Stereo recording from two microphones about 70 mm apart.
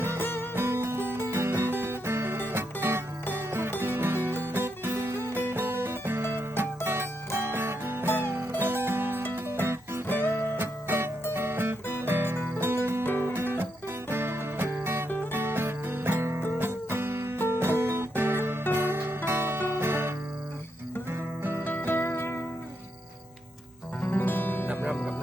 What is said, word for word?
รำรำกับ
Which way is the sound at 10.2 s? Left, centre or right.
Right.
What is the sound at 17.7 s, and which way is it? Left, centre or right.
Guitar, right.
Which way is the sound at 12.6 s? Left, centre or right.
Right.